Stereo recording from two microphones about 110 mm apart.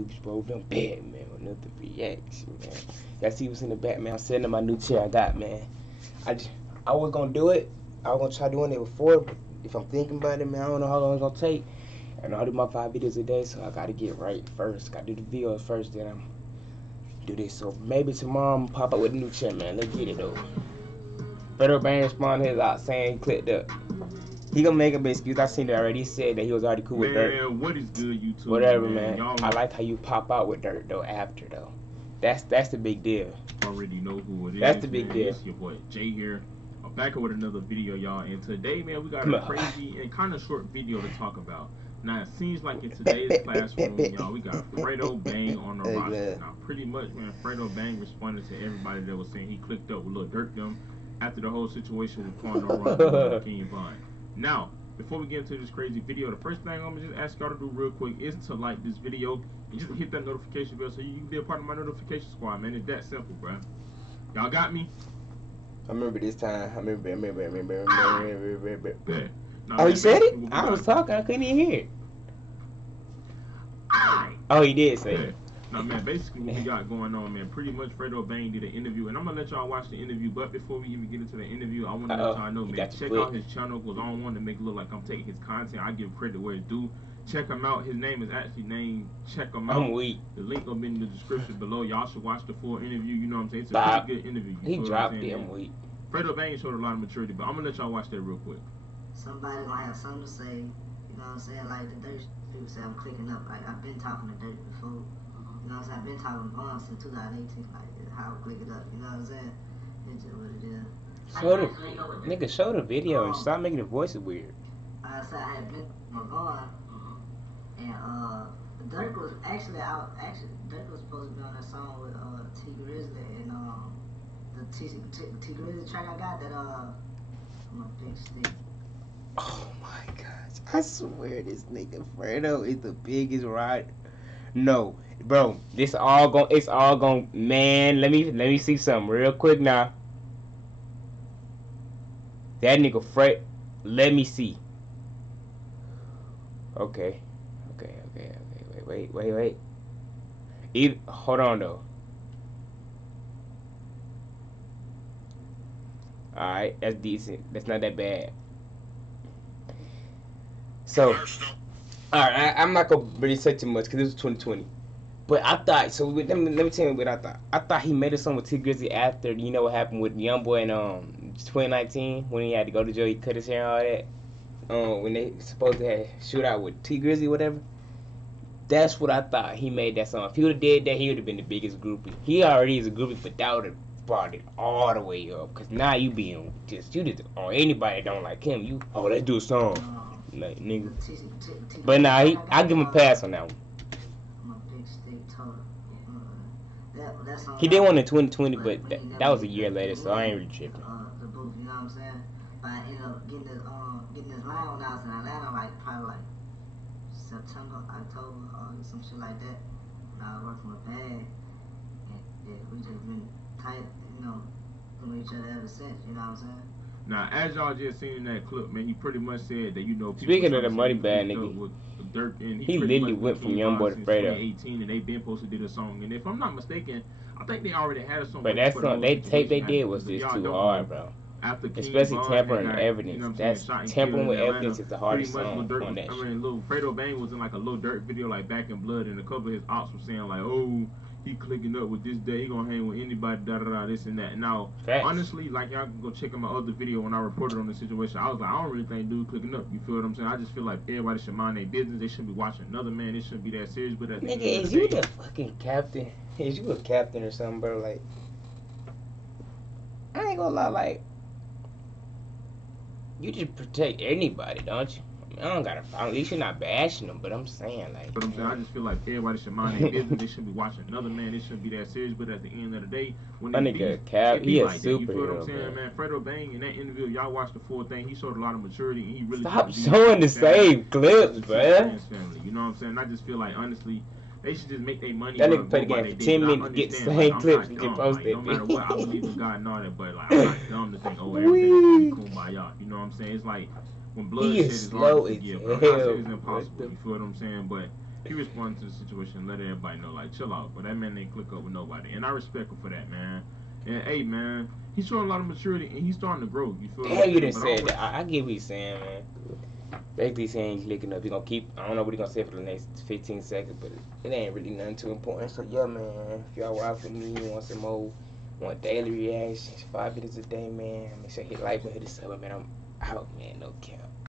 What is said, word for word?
Bro, them Batman with nothing reaction, man. Y'all see what's in the back, man. I'm sitting in my new chair I got, man. I just, I was gonna do it. I was gonna try doing it before, but if I'm thinking about it, man, I don't know how long it's gonna take. And I'll do my five videos a day, so I gotta get right first. Gotta do the videos first, then I'm do this. So maybe tomorrow I'm gonna pop up with a new chair, man. Let's get it though. Federal Bank responded his out saying he clicked up. He gonna make up an excuse. I seen it already. He said that he was already cool man, with Dirt. What is good, YouTube? Whatever, man. man. I like how you pop out with Dirt though. After though, that's that's the big deal. Already know who it is. That's the big man. deal. It's your boy Jay here. I'm back with another video, y'all. And today, man, we got a crazy and kind of short video to talk about. Now it seems like in today's classroom, y'all, we got Fredo Bang on the roster. Now, pretty much, man, Fredo Bang responded to everybody that was saying he clicked up with Lil Durk them after the whole situation with Quando Rock and King Von. Now, before we get into this crazy video, the first thing I'm gonna just ask y'all to do real quick is to like this video and just hit that notification bell so you can be a part of my notification squad, man. It's that simple, bro. Y'all got me? I remember this time. I remember, I remember, I remember, I remember, I remember. Yeah. No, oh, he said it? I was talking. I couldn't even hear it. Oh, he did say yeah. it. Now, man, basically what we got going on, man, pretty much Fredo Bang did an interview, and I'm going to let y'all watch the interview, but before we even get into the interview, I want to let y'all know, man, check quick. out his channel, because I don't want to make it look like I'm taking his content. I give credit where it's due. Check him out. His name is actually named Check Him Out. I'm weak. The link will be in the description below. Y'all should watch the full interview, you know what I'm saying? It's a Bob. pretty good interview. He dropped it, I'm weak. Fredo Bang showed a lot of maturity, but I'm going to let y'all watch that real quick. Somebody going to have something to say, you know what I'm saying? Like the Dirt people say I'm clicking up. Like, I've been talking to Dirt before. You know what I'm saying? I've been talking to Vaughn since two thousand eighteen, like how I click it up, you know what I'm saying? It's just what it is. Show the, nigga, show the video um, and stop making the voices weird. I said I had been with Vaughn, and uh, Durk was actually out, actually, Durk was supposed to be on that song with uh, T Grizzly, and um, the T, T, T Grizzly track I got that, uh, I'm a big stick. Oh my gosh, I swear this nigga Fredo is the biggest ride. No, bro, this all gon' it's all gon' man, let me let me see something real quick now. That nigga Fred, let me see. Okay. Okay, okay, okay, wait, wait, wait, wait. Either, hold on though. Alright, that's decent. That's not that bad. So Alright, I, I'm not gonna really say too much because this was twenty twenty. But I thought, so let me, let me tell you what I thought. I thought he made a song with T Grizzly after, you know what happened with Youngboy in um, twenty nineteen when he had to go to jail, he cut his hair and all that. Um, when they supposed to have shoot out with T Grizzly or whatever. That's what I thought. He made that song. If he would have did that, he would have been the biggest groupie. He already is a groupie, but that would have brought it all the way up. Cause now you being just you just on anybody that don't like him. You oh let's do a song, like nigga. But nah, he, I give him a pass on that one. He did one in twenty twenty, but that, that was a year later, so I ain't really tripping. The booth, you know what I'm saying? But I ended up getting this, um, getting this line when I was in Atlanta, like probably like September, October, August, some shit like that. When I was working with Bag, and yeah, we just been tight, you know, from each other ever since. You know what I'm saying? Now, as y'all just seen in that clip, man, he pretty much said that, you know, speaking of the money bag nigga, with Dirk, and he, he literally went from Young Boy to Fredo. eighteen, and they been supposed to do a song, and if I'm not mistaken, I think they already had a song. But that song, they tape they did was just too hard, bro. After Especially King tampering with evidence. You know that's tampering with evidence is the hardest song Dirk, on that I mean, little Fredo Bang was in like a little Dirk video, like Back in Blood, and a couple of his ops were saying like, oh, he clicking up with this day, he gonna hang with anybody, da da da, this and that. Now, Facts. honestly, like y'all can go check out my other video when I reported on the situation. I was like, I don't really think dude clicking up. You feel what I'm saying? I just feel like everybody should mind their business. They shouldn't be watching another man. It shouldn't be that serious. But that nigga, is you the fucking captain? Is you a captain or something, bro? Like, I ain't gonna lie, like, you just protect anybody, don't you? I don't got a problem. At least you're not bashing them, but I'm saying, like... But I'm saying, I just feel like everybody should mind their business. They shouldn't be watching another man. It shouldn't be that serious, but at the end of the day, when they nigga, Cap, he a like superhero, you feel what I'm saying, man? man? Fredo Bang, in that interview, y'all watched the full thing. He showed a lot of maturity, and he really... Stop showing the same clips, bruh. You know what I'm saying? I just feel like, honestly... They should just make their money. That nigga play the game for ten minutes, get the same clips and get posted. No matter what, I believe in God and all that, but like, I'm not dumb to think, oh, everything's cool by y'all. You know what I'm saying? It's like, when blood shit is slow as hell. Bro, I said it's impossible. You feel what I'm saying? But he responded to the situation and let everybody know, like, chill out. But that man didn't click up with nobody. And I respect him for that, man. And, hey, man, he's showing a lot of maturity and he's starting to grow. You feel what I'm saying? You didn't say that. I, I get what he's saying, man. Basically saying he's clicking up. He's gonna keep. I don't know what he's gonna say for the next fifteen seconds, but it, it ain't really nothing too important. So yeah, man. If y'all rock with me, you want some more, want daily reactions, five videos a day, man. Make sure you hit like, but hit the sub, man. I'm out, man. No cap.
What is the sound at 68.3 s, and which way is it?
A man's voice, 5° right (ahead or behind).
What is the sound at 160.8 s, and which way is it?
A man's voice, 10° right (ahead or behind).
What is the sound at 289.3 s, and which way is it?
Speech, 35° right (ahead or behind).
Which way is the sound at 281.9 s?
35° right (ahead or behind).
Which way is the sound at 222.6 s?
15° right (ahead or behind).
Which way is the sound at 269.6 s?
15° right (ahead or behind).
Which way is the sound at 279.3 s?
15° right (ahead or behind).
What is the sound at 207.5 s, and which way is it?
A man's voice, 30° right (ahead or behind).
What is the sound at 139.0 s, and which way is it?
Speech, 15° right (ahead or behind).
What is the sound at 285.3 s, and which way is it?
Speech, centre (ahead or behind).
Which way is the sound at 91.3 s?
35° right (ahead or behind).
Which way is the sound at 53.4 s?
35° right (ahead or behind).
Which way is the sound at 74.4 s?
5° right (ahead or behind).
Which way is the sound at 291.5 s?
Centre (ahead or behind).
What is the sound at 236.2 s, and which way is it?
Speech, 35° right (ahead or behind).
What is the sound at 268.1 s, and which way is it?
A man's voice, 35° right (ahead or behind).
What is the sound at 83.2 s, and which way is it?
Speech, 35° right (ahead or behind).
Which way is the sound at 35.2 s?
35° right (ahead or behind).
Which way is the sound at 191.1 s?
35° right (ahead or behind).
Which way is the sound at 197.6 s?
10° right (ahead or behind).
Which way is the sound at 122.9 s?
35° right (ahead or behind).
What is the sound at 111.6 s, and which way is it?
A man's voice, 35° right (ahead or behind).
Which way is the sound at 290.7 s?
30° right (ahead or behind).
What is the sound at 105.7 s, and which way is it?
A man's voice, 30° right (ahead or behind).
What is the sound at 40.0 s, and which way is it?
Speech, 35° right (ahead or behind).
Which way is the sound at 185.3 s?
5° right (ahead or behind).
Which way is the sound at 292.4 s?
35° right (ahead or behind).